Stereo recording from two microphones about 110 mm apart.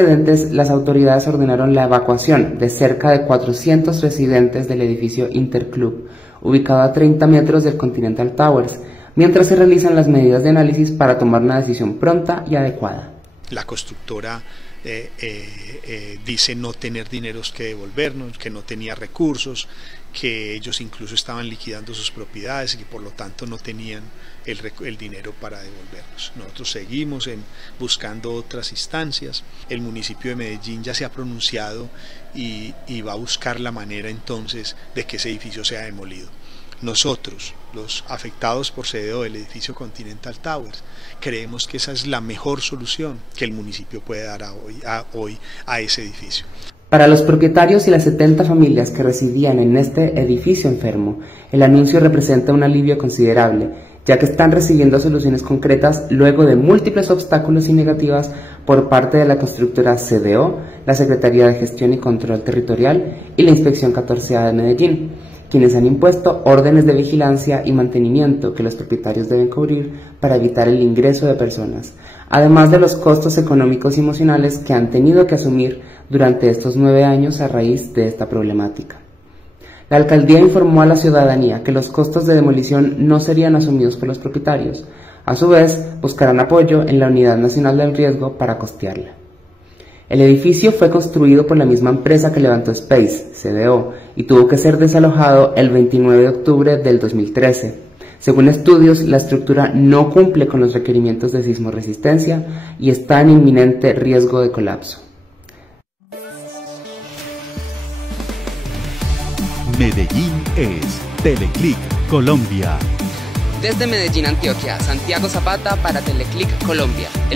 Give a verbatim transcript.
Las autoridades ordenaron la evacuación de cerca de cuatrocientos residentes del edificio Interclub, ubicado a treinta metros del Continental Towers, mientras se realizan las medidas de análisis para tomar una decisión pronta y adecuada. La constructora eh, eh, eh, dice no tener dineros que devolvernos, que no tenía recursos, que ellos incluso estaban liquidando sus propiedades y que por lo tanto no tenían el, el dinero para devolvernos. Nosotros seguimos en, buscando otras instancias. El municipio de Medellín ya se ha pronunciado y, y va a buscar la manera entonces de que ese edificio sea demolido. Nosotros, los afectados por cedeo del edificio Continental Towers, creemos que esa es la mejor solución que el municipio puede dar a hoy, a, hoy a ese edificio. Para los propietarios y las setenta familias que residían en este edificio enfermo, el anuncio representa un alivio considerable, ya que están recibiendo soluciones concretas luego de múltiples obstáculos y negativas por parte de la constructora C D O, la Secretaría de Gestión y Control Territorial y la Inspección catorceava de Medellín, quienes han impuesto órdenes de vigilancia y mantenimiento que los propietarios deben cubrir para evitar el ingreso de personas, además de los costos económicos y emocionales que han tenido que asumir durante estos nueve años a raíz de esta problemática. La alcaldía informó a la ciudadanía que los costos de demolición no serían asumidos por los propietarios. A su vez, buscarán apoyo en la Unidad Nacional del Riesgo para costearla. El edificio fue construido por la misma empresa que levantó Space, C D O, y tuvo que ser desalojado el veintinueve de octubre del dos mil trece. Según estudios, la estructura no cumple con los requerimientos de sismoresistencia y está en inminente riesgo de colapso. Medellín es Teleclic Colombia. Desde Medellín, Antioquia, Santiago Zapata para Teleclic Colombia.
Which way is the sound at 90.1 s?
15° right (ahead or behind).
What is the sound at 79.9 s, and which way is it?
Speech, 15° right (ahead or behind).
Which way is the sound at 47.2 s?
15° right (ahead or behind).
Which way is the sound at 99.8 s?
Centre (ahead or behind).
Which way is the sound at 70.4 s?
20° right (ahead or behind).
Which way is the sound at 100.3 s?
15° right (ahead or behind).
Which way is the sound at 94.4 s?
20° right (ahead or behind).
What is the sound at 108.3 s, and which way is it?
Music, centre (ahead or behind).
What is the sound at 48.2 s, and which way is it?
A man's voice, 15° right (ahead or behind).